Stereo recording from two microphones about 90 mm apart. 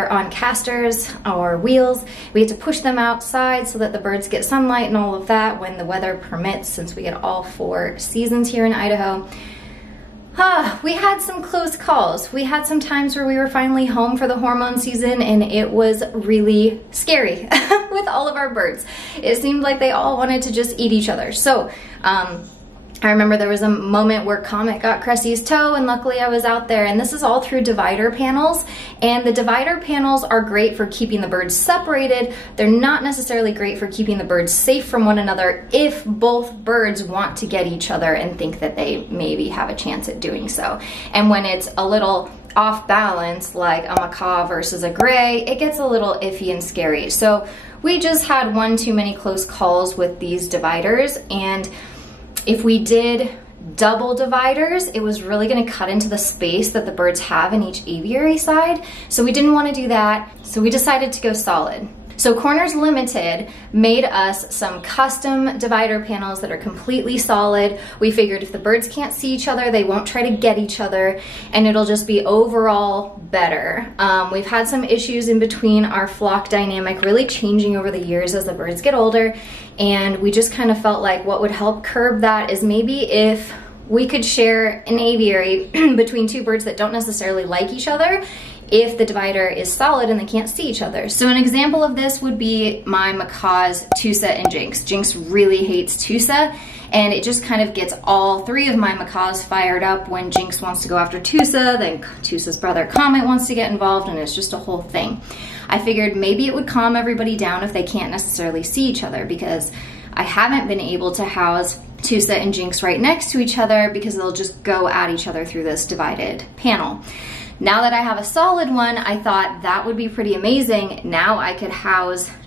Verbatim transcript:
on casters or wheels. We have to push them outside so that the birds get sunlight and all of that when the weather permits, since we get all four seasons here in Idaho. Ah, we had some close calls. We had some times where we were finally home for the hormone season and it was really scary with all of our birds. It seemed like they all wanted to just eat each other. So, um, I remember there was a moment where Comet got Cressy's toe, and luckily I was out there, and this is all through divider panels, and the divider panels are great for keeping the birds separated. They're not necessarily great for keeping the birds safe from one another if both birds want to get each other and think that they maybe have a chance at doing so. And when it's a little off balance, like a macaw versus a gray, it gets a little iffy and scary. So we just had one too many close calls with these dividers, and if we did double dividers, it was really going to cut into the space that the birds have in each aviary side. So we didn't want to do that. So we decided to go solid. So Corners Limited made us some custom divider panels that are completely solid. We figured if the birds can't see each other, they won't try to get each other, and it'll just be overall better. Um, we've had some issues in between our flock dynamic really changing over the years as the birds get older, and we just kind of felt like what would help curb that is maybe if we could share an aviary between two birds that don't necessarily like each other if the divider is solid and they can't see each other. So an example of this would be my macaw's Tusa and Jinx. Jinx really hates Tusa, and it just kind of gets all three of my macaws fired up when Jinx wants to go after Tusa, then Tusa's brother Comet wants to get involved, and it's just a whole thing. I figured maybe it would calm everybody down if they can't necessarily see each other, because I haven't been able to house Tusa and Jinx right next to each other because they'll just go at each other through this divided panel. Now that I have a solid one, I thought that would be pretty amazing. Now I could house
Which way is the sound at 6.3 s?
10° right (ahead or behind).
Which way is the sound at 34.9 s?
15° left (ahead or behind).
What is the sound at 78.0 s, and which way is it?
A woman's voice, 15° left (ahead or behind).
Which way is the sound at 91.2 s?
15° left (ahead or behind).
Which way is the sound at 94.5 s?
15° left (ahead or behind).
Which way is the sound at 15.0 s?
15° left (ahead or behind).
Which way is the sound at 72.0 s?
15° left (ahead or behind).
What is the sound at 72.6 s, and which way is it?
A woman's voice, centre (ahead or behind).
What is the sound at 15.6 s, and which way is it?
Speech, centre (ahead or behind).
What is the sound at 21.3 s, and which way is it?
A woman's voice, 10° left (ahead or behind).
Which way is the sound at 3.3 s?
15° left (ahead or behind).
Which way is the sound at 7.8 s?
10° right (ahead or behind).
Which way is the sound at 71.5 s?
5° left (ahead or behind).